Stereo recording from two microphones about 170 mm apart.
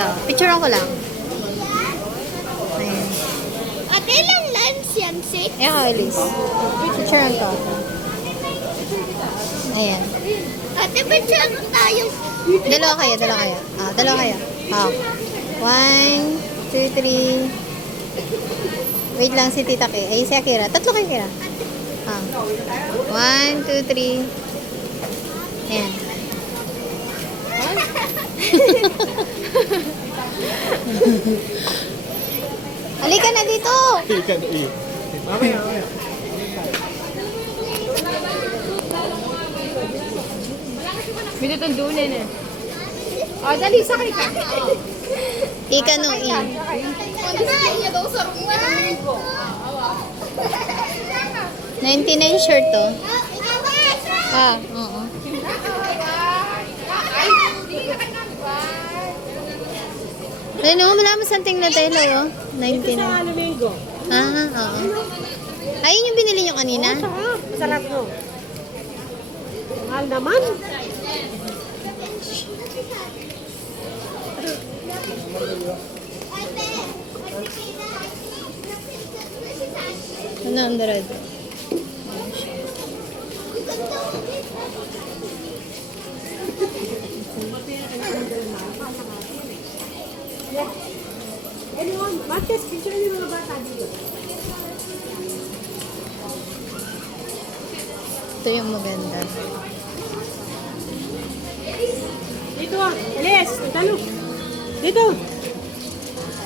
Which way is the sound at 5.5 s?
10° left (ahead or behind).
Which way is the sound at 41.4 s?
Centre (ahead or behind).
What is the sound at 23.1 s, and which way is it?
Speech, centre (ahead or behind).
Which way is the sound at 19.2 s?
15° left (ahead or behind).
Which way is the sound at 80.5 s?
35° left (ahead or behind).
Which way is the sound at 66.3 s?
90° left.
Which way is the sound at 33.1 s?
45° left (ahead or behind).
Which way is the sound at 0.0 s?
10° right (ahead or behind).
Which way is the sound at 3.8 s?
35° right (ahead or behind).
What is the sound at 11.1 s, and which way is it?
Speech, 65° right (ahead or behind).